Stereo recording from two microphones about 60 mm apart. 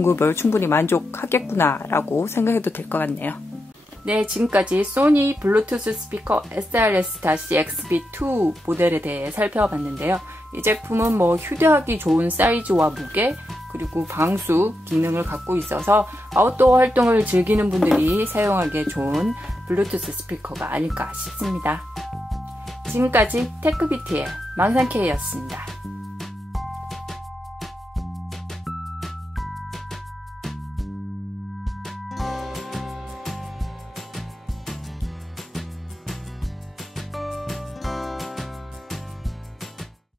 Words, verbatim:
공급을 충분히 만족하겠구나라고 생각해도 될 것 같네요. 네, 지금까지 소니 블루투스 스피커 에스 알 에스 엑스 비 투 모델에 대해 살펴봤는데요. 이 제품은 뭐 휴대하기 좋은 사이즈와 무게, 그리고 방수 기능을 갖고 있어서 아웃도어 활동을 즐기는 분들이 사용하기에 좋은 블루투스 스피커가 아닐까 싶습니다. 지금까지 테크비트의 망상케이였습니다.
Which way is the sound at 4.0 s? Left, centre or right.
Centre.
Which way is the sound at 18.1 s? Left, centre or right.
Right.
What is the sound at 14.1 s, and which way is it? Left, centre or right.
A woman's voice, right.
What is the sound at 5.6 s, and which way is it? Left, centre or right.
A woman's voice, right.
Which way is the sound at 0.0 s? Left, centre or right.
Left.